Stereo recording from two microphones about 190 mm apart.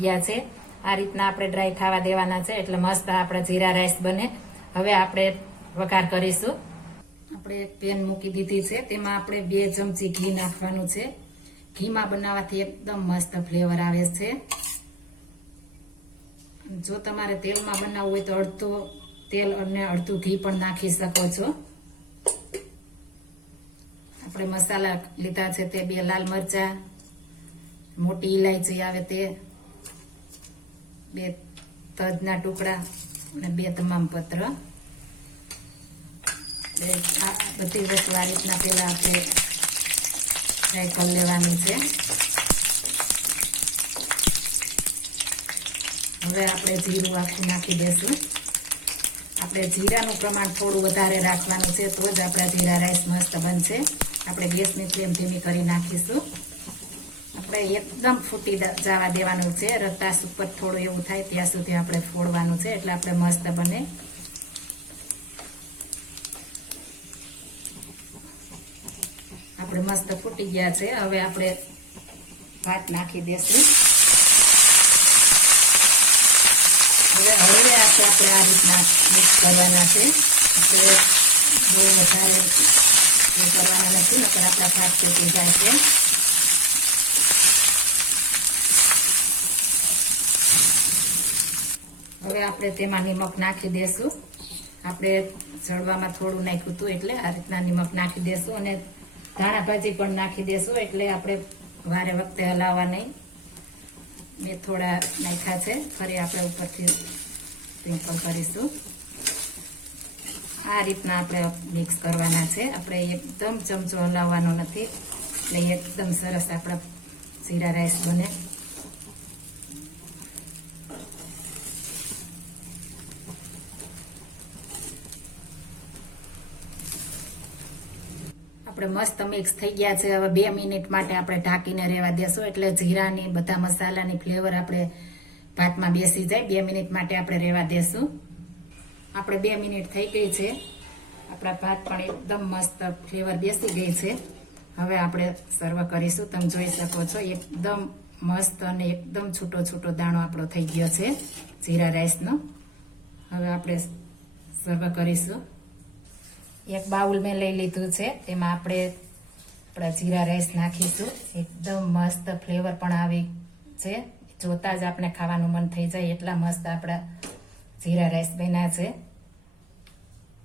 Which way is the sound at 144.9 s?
60° left (ahead or behind).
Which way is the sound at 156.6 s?
Centre (ahead or behind).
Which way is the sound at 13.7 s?
60° left (ahead or behind).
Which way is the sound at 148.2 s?
60° left (ahead or behind).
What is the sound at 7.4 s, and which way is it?
Speech, 60° left (ahead or behind).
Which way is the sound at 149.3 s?
60° left (ahead or behind).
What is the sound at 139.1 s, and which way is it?
A woman's voice, 60° left (ahead or behind).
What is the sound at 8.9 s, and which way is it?
Speech, 60° left (ahead or behind).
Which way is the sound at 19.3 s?
60° left (ahead or behind).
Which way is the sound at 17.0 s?
60° left (ahead or behind).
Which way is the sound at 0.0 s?
10° left (ahead or behind).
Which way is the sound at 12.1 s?
55° left (ahead or behind).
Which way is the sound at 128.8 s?
55° left (ahead or behind).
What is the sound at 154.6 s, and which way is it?
Speech, 60° left (ahead or behind).